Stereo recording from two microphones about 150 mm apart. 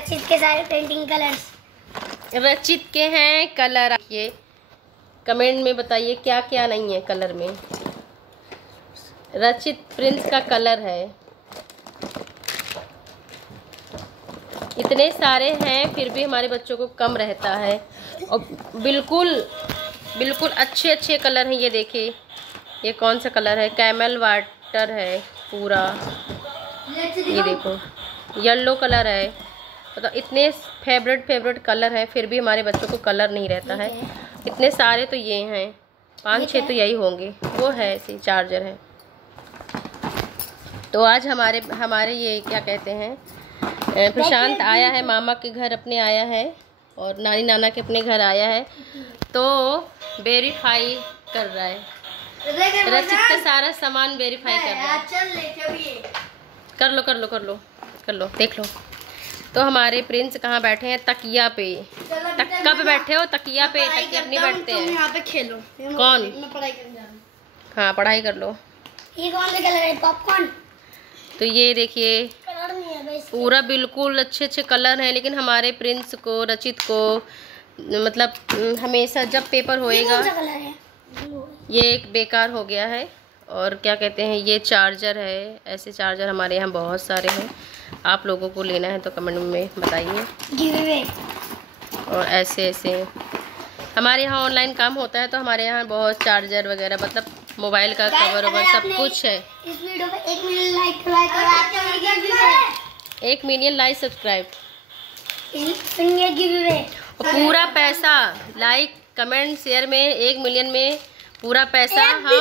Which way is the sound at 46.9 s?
60° left (ahead or behind).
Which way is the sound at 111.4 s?
20° left (ahead or behind).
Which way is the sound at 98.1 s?
35° left (ahead or behind).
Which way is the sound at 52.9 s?
25° right (ahead or behind).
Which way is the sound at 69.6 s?
55° left (ahead or behind).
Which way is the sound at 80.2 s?
75° left (ahead or behind).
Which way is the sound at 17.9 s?
20° left (ahead or behind).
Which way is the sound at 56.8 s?
25° right (ahead or behind).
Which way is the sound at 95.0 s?
20° left (ahead or behind).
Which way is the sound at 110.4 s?
30° left (ahead or behind).